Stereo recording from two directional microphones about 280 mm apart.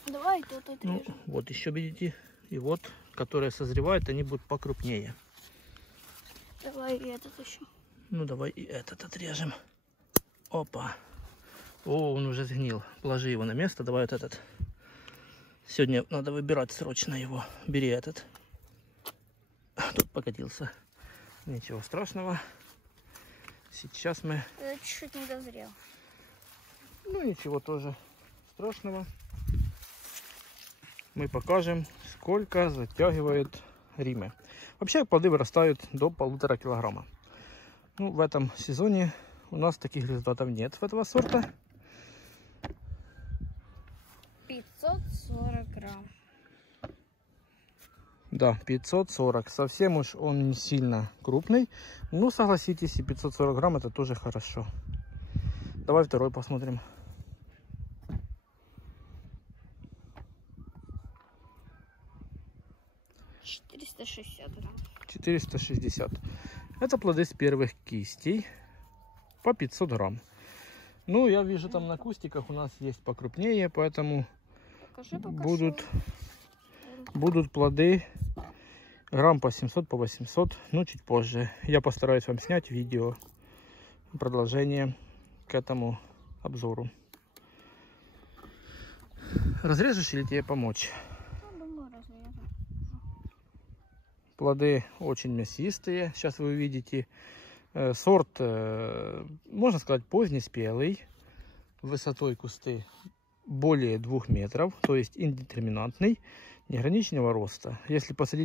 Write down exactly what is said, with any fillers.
Давай, тут отрежем. Ну, вот еще видите, и вот, которые созревают, они будут покрупнее. Давай и этот еще. Ну, давай и этот отрежем. Опа. О, он уже сгнил. Положи его на место, давай вот этот. Сегодня надо выбирать срочно его. Бери этот. Тут покатился. Ничего страшного. Сейчас мы... Я чуть-чуть не дозрел. Ну, ничего тоже страшного. Мы покажем, сколько затягивает римы. Вообще плоды вырастают до полутора килограмма. Ну, в этом сезоне у нас таких результатов нет в этого сорта. пятьсот сорок грамм. Да, пятьсот сорок. Совсем уж он не сильно крупный. Но согласитесь, и пятьсот сорок грамм это тоже хорошо. Давай второй посмотрим. четыреста шестьдесят грамм. четыреста шестьдесят. Это плоды с первых кистей. По пятьсот грамм. Ну, я вижу, там на кустиках у нас есть покрупнее, поэтому покажи, покажи. будут будут плоды грамм по семьсот, по восемьсот, ну, чуть позже. Я постараюсь вам снять видео, продолжение к этому обзору. Разрежешь или тебе помочь? Плоды очень мясистые. Сейчас вы увидите. Сорт, можно сказать, позднеспелый. Высотой кусты более двух метров. То есть индетерминантный, неграничного роста. Если посадить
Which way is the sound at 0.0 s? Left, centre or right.
Centre.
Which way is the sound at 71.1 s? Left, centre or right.
Centre.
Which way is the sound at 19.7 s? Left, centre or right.
Centre.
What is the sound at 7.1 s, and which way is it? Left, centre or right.
Speech, left.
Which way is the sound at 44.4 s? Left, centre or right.
Left.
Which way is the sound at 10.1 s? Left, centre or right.
Centre.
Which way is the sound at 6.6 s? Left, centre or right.
Left.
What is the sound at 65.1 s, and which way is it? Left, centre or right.
Speech, centre.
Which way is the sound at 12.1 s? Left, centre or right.
Centre.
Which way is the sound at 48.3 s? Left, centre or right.
Centre.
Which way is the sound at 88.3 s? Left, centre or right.
Centre.